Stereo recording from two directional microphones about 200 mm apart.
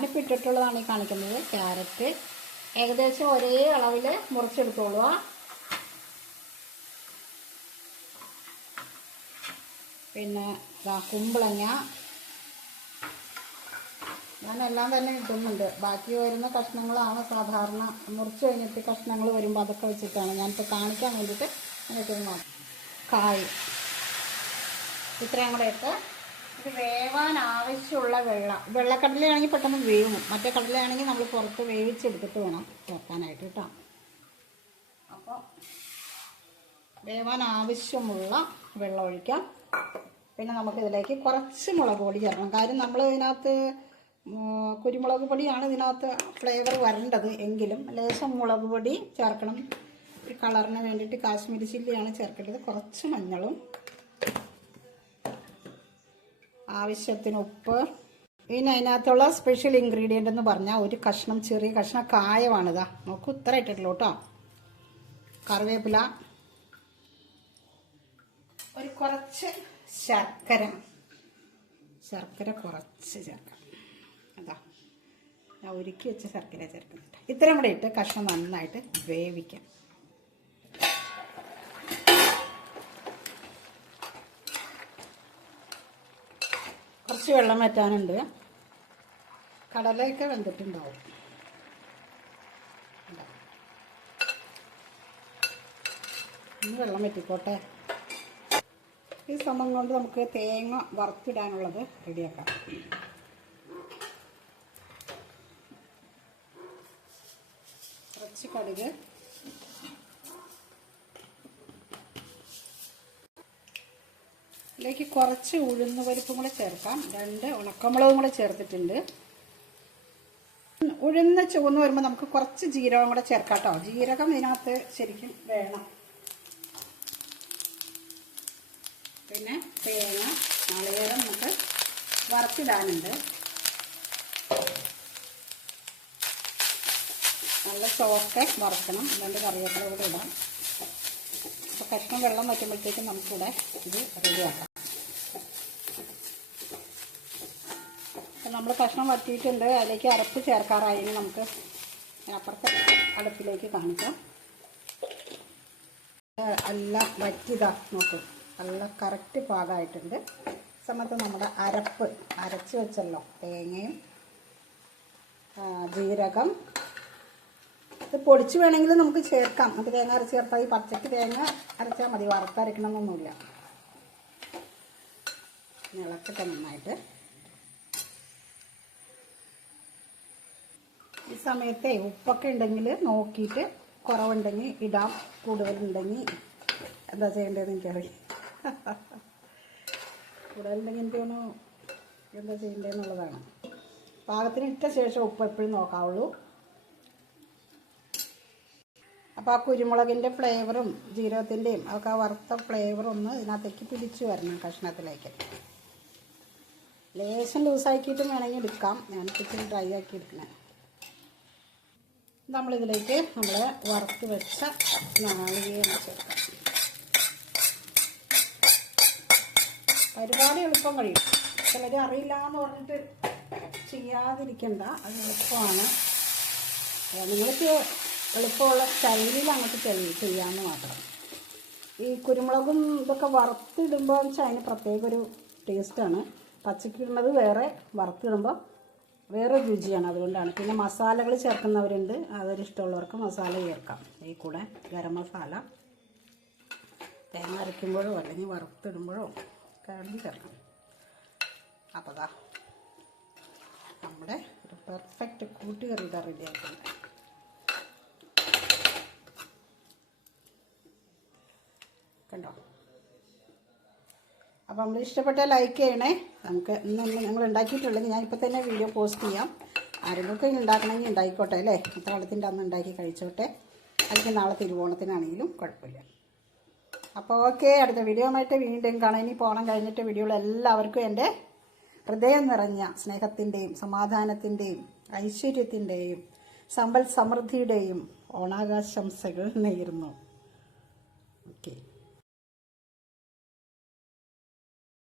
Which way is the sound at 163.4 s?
35° right (ahead or behind).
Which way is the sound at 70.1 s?
40° right (ahead or behind).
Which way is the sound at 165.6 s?
30° right (ahead or behind).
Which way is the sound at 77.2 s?
40° right (ahead or behind).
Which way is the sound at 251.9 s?
30° right (ahead or behind).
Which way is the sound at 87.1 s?
35° right (ahead or behind).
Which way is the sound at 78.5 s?
45° right (ahead or behind).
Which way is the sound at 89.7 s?
40° right (ahead or behind).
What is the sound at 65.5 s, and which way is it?
Speech, 40° right (ahead or behind).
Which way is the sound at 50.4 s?
50° right (ahead or behind).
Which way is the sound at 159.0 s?
40° right (ahead or behind).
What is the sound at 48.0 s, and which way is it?
Speech, 25° right (ahead or behind).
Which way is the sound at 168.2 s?
30° right (ahead or behind).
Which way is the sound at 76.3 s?
40° right (ahead or behind).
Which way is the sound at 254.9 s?
35° right (ahead or behind).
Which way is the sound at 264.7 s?
25° right (ahead or behind).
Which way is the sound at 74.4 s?
45° right (ahead or behind).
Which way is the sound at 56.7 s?
40° right (ahead or behind).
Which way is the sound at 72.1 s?
50° right (ahead or behind).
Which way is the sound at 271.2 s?
25° right (ahead or behind).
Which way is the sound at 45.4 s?
40° right (ahead or behind).